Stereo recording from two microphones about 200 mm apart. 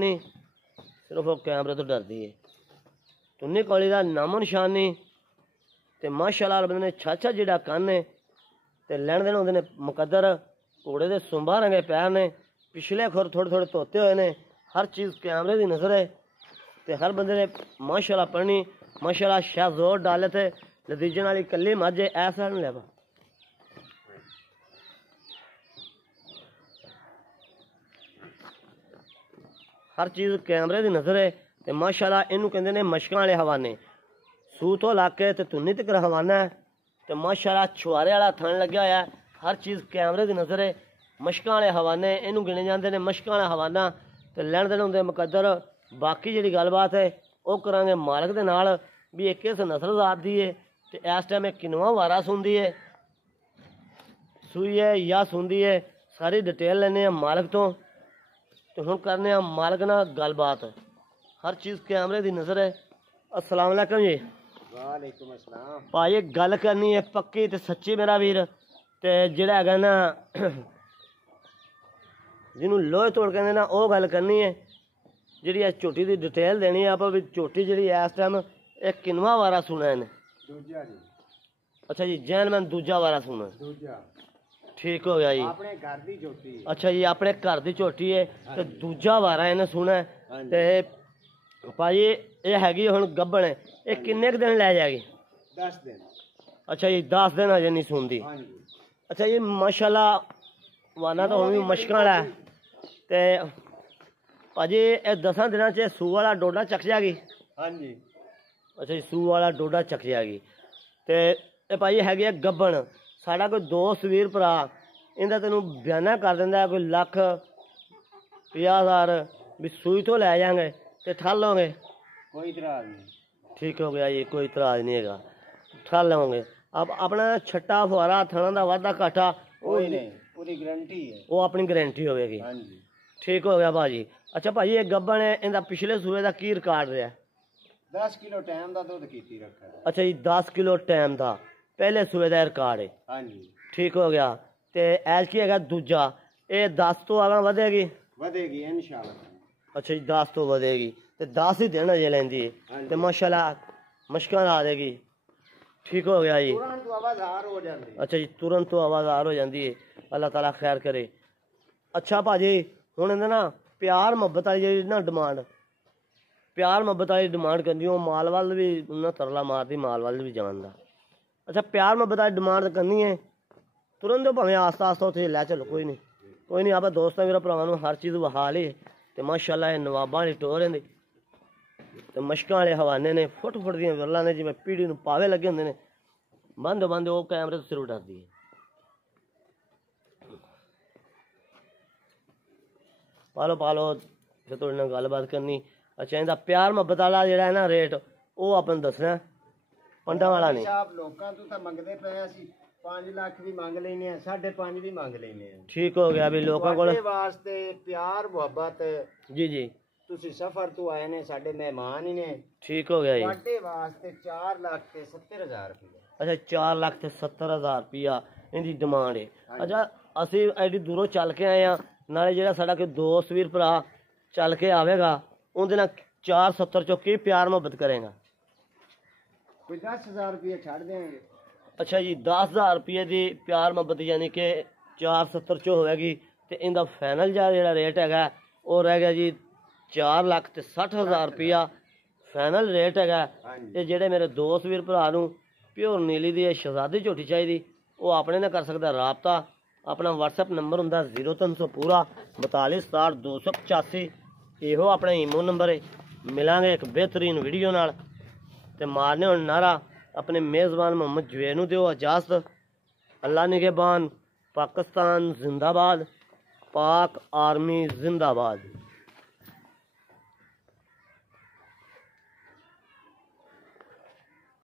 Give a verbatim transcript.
नहीं सिर्फ वो कैमरे तो डरती है। चुन्नी कौली का नामो निशान नहीं। तो माशाअल्लाह बंदे ने छाछा जिहड़ा कन्न है तो लैन देन होंदे ने मुकद्दर। घोड़े के सुंबा रंगे पैर ने, पिछले खुर थोड़े थोड़े धोते हुए ने। हर चीज़ कैमरे की नज़र है। तो हर बंदे ने माशाअल्लाह पढ़नी। माशाअल्लाह शाह जोर डाले थे नतीजे वाली कली मझ ऐसा नहीं लेवा। हर चीज़ कैमरे की नज़र है। तो माशाअल्लाह इनू कहते हैं मशकां वाले हवाने। सूह तो लाके तो तुन्नी तक हवाना है। तो माशाअल्लाह छुआरे वाला थन लग्या होया। हर चीज़ कैमरे की नज़र है। मशकां वाले हवाने इनू गिने जाते हैं मशकां वाला हवाना। तो लैन देन होंदे मुकद्दर। बाकी जी गलबात है वह करांगे मालक दे नाल भी एक किस नस्ल जात दी है। तो इस टाइम एक किनवा वारा सुनदी है, सूई है या सुनदी है, सारी डिटेल लेने मालक तो। तो हुण करने मालक ना गलबात। हर चीज़ कैमरे की नज़र है। अस्सलाम वालेकुम जी। वालेकुम अस्सलाम भाई। गल करनी है पक्की तो सच्ची मेरा वीर। तो जिहड़ा है ना जिन्हों लोहे तोड़ कहते ना वह गल करनी है। जी झोटी की डिटेल देनी है आप भी। झोटी जी इस टाइम एक किनवा वारा सुना है। अच्छा जी जैन मैन दूजा वारा सुना। ठीक हो गया जी। अपने घर दी झोटी। अच्छा जी अपने घर की झोटी है। तो दूजा वारा इन्हें सुना है। तो भाई ये हैगी हुण गब्बन है। ये किन्ने दिन लै जाएगी? दस दिन। अच्छा जी दस दिन अजे नहीं सुनती। अच्छा जी माशाअल्लाह वाना तो हुण भी मशकां वाला है। तो भाजी ये दसा दिन च सूह वाला डोडा चक जाएगी? हाँ जी। अच्छा जी सूह वाला डोडा चक जाएगी। तो ये भाई है गब्बन। साड़ा कोई दोस्त वीर भरा इनका तेन बयाना कर दिंदा कोई लख पचास हज़ार भी सूई तो लै जाएंगे तो ठल लोगे? कोई इतराज नहीं। ठीक हो गया जी कोई इतराज नहीं है। ठल लोगे अब अपना छट्टा फुहारा थना का वाधा घाटा कोई नहीं, पूरी गारंटी है। वो अपनी गारंटी होगी। हाँ जी ठीक हो गया भाजी। अच्छा भाजी ये गब्बन है इनका पिछले सूबे का की रिकॉर्ड रहा? दस किलो टाइम का दुध कीती रखा। अच्छा जी दस किलो टाइम का पहले सूबे का रिकॉर्ड है। हाँ जी ठीक हो गया। तो ऐस की है दूजा ये दस तो आगे वधेगी? वधेगी इंशाअल्लाह। अच्छा जी दस तो वधेगी। तो दस ही दिन अजे लेंदी है। तो माशाअल्लाह मशकां ला देगी। ठीक हो गया जी। तुरंत तो आवाज़ार हो जाती है। अच्छा जी तुरंत तो आवाज़ार हो जाती है। अल्लाह ताला खैर करे। अच्छा भाजी हुण इहदा ना प्यार मुहब्बत वाली जी ना डिमांड प्यार मुहब्बत वाली डिमांड करनी हो माल वाल भी उन्हें तरला मारती माल वाल भी जानता। अच्छा प्यार मुहब्बत वाली डिमांड करनी है तुरंत भावें आस्ता आस्ता उत्थे लै चलो कोई नहीं कोई नहीं। आप दोस्तों मेरे भरावां हर चीज़ वहा ली। तो माशाअल्लाह नवाबां वाली टोर है। तो मशकां वाले हवाने ने फुट फुट दियां विरलां ने जिवें पीढ़ी नूं पावे लगे होंदे ने। बंद बंद वो कैमरे तो सिर डरदी है। पालो पालो फिर थोड़े नाल गलबात करनी। अच्छा इनका प्यार मुहब्बत वाला जिहड़ा है ना रेट वो अपन दसना पंडा वाला नहीं। लोकां तों तां मंगदे पए असीं पांच लाख भी मांग लेने हैं साढ़े पांच भी मांग लेने हैं। ठीक हो गया भी लोगों को वास्ते प्यार मुहब्बत जी जी तुसी सफर तो आए ने साढ़े मेहमान ही ने। ठीक हो गया जी वास्ते चार लाख ते सत्तर हजार रुपया। अच्छा चार लाख ते सत्तर हजार रुपया इनकी डिमांड है। अच्छा असी एडी दूरों चल के आए हैं नाले जिहड़ा साडा कोई दोस्त वीर भरा चल के आवेगा उनदे नाल चार सत्तर चो की प्यार मुहब्बत करेगा? कोई दस हजार रुपये छड़ देंगे। अच्छा जी दस हज़ार रुपये की प्यार मुहब्बत यानी कि चार सत्तर चो होएगी। तो इनका फाइनल जिहड़ा रेट है वो रह गया जी चार लाख ते सठ हज़ार रुपया फाइनल रेट है। तो जेडे मेरे दोस्त वीर भरा नूं प्योर नीली की शहजादी झोटी चाहिए वो अपने ने कर सकता राबता। अपना व्हाट्सएप नंबर होंदा जीरो तीन सौ पूरा बताली सताहठ दो सौ पचासी। इहो अपना ईमो नंबर है। मिलांगे एक बेहतरीन वीडियो नाल। ते मारने हुण नारा अपने मेज़बान मोहम्मद जुबैर नूं दिओ इजाज़त। अल्लाह निगहबान। पाकिस्तान जिंदाबाद। पाक आर्मी जिंदाबाद।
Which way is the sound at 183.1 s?
10° right (ahead or behind).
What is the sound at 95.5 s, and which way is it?
Speech, 30° right (ahead or behind).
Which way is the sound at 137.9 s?
25° right (ahead or behind).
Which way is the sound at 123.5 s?
10° right (ahead or behind).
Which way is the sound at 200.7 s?
25° left (ahead or behind).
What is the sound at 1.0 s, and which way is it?
A man's voice, 10° right (ahead or behind).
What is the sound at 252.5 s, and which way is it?
A man's voice, 10° right (ahead or behind).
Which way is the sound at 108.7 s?
10° right (ahead or behind).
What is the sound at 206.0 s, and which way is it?
A man's voice, 10° right (ahead or behind).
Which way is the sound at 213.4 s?
10° left (ahead or behind).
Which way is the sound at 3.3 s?
10° right (ahead or behind).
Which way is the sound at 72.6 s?
10° right (ahead or behind).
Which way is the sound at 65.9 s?
5° right (ahead or behind).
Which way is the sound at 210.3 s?
20° left (ahead or behind).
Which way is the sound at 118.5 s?
5° right (ahead or behind).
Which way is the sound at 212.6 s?
10° right (ahead or behind).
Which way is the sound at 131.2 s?
10° right (ahead or behind).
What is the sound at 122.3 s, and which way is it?
Speech, 30° right (ahead or behind).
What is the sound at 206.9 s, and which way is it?
Speech, 15° left (ahead or behind).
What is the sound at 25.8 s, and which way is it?
Bird, 30° right (ahead or behind).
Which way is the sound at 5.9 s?
10° right (ahead or behind).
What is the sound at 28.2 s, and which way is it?
Bird, 20° left (ahead or behind).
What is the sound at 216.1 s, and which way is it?
A man's voice, 10° right (ahead or behind).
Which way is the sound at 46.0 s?
10° right (ahead or behind).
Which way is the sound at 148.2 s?
35° right (ahead or behind).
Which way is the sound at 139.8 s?
10° right (ahead or behind).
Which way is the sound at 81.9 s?
10° right (ahead or behind).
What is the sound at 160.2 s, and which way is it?
A man's voice, 10° right (ahead or behind).